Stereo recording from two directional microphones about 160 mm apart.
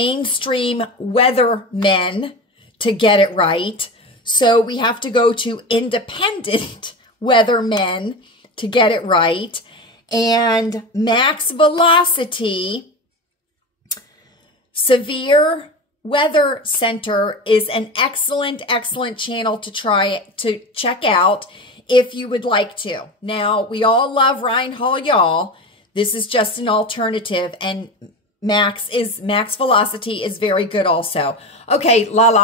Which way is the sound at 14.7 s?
35° left (ahead or behind).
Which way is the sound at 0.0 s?
35° left (ahead or behind).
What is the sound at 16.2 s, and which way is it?
A woman's voice, 30° left (ahead or behind).